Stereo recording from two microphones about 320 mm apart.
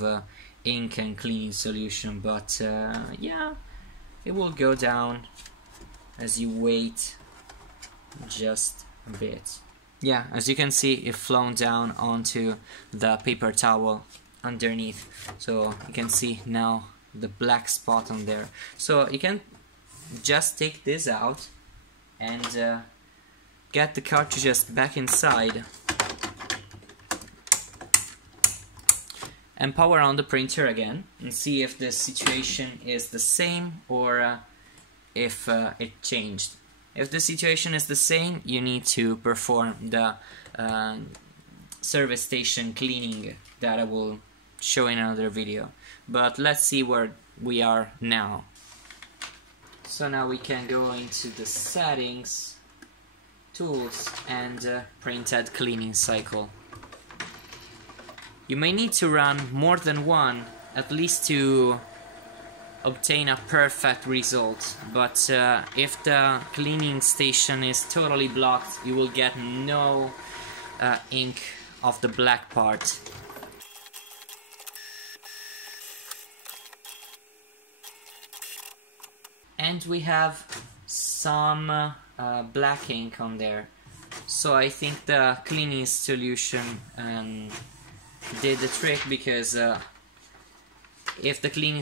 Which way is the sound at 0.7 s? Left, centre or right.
Right.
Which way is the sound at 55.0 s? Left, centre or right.
Right.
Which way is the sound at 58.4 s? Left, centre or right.
Right.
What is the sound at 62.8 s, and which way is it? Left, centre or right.
Speech, right.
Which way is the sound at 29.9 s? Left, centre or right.
Right.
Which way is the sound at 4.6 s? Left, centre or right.
Right.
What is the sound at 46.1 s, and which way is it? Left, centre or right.
Speech, right.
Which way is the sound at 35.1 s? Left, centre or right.
Right.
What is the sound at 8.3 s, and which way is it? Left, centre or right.
Speech, right.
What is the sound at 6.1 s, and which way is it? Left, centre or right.
Speech, right.